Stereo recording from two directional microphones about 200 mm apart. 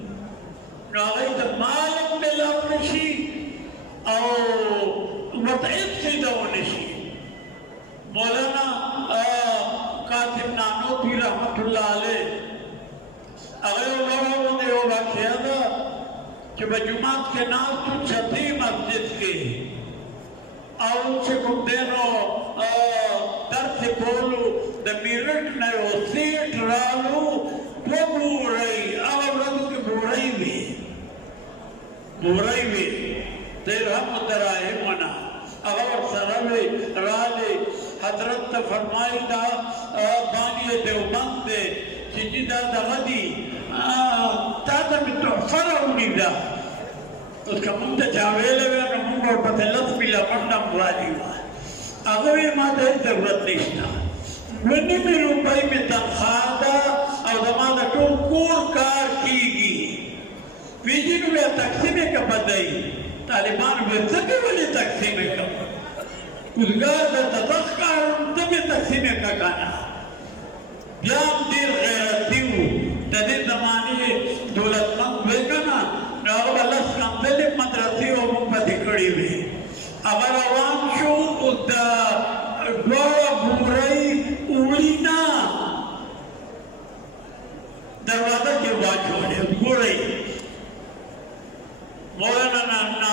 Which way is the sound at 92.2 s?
55° right (ahead or behind).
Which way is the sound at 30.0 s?
55° right (ahead or behind).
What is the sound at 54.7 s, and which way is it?
A man's voice, 55° right (ahead or behind).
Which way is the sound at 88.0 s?
55° right (ahead or behind).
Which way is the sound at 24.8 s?
60° right (ahead or behind).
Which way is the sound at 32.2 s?
55° right (ahead or behind).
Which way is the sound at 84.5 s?
55° right (ahead or behind).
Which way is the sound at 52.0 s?
55° right (ahead or behind).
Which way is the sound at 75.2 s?
55° right (ahead or behind).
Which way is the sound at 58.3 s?
55° right (ahead or behind).